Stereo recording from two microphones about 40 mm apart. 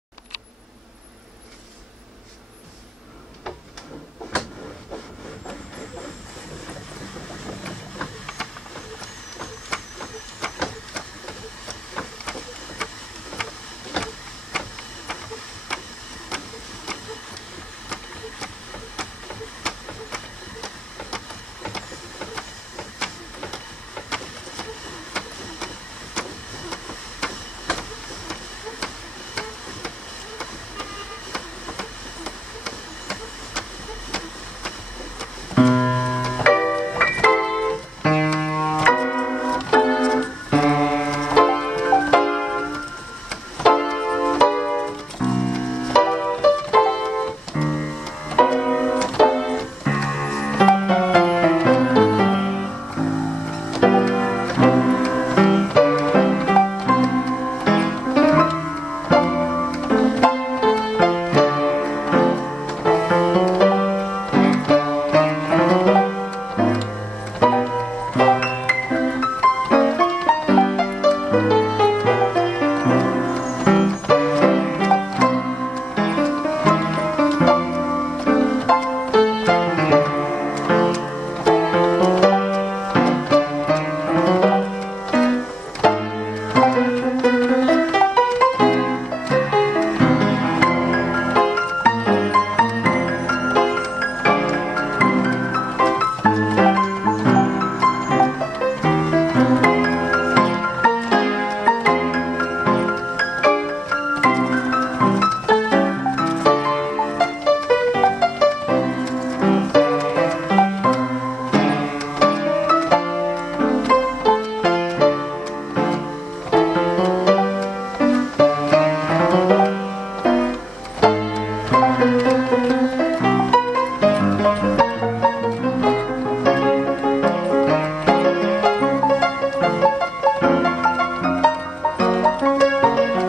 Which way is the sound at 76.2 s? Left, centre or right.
Left.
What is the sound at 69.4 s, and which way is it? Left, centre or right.
Music, centre.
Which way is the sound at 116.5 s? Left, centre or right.
Centre.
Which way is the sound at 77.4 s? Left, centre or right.
Centre.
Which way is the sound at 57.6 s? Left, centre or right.
Centre.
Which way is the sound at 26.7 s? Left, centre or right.
Left.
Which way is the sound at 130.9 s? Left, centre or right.
Left.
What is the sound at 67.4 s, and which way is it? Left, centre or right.
Music, centre.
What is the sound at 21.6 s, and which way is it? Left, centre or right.
Vehicle, centre.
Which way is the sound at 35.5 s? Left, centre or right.
Centre.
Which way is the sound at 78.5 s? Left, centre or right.
Centre.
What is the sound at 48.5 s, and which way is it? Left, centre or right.
Music, centre.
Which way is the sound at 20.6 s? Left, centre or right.
Left.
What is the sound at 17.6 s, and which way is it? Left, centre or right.
Vehicle, centre.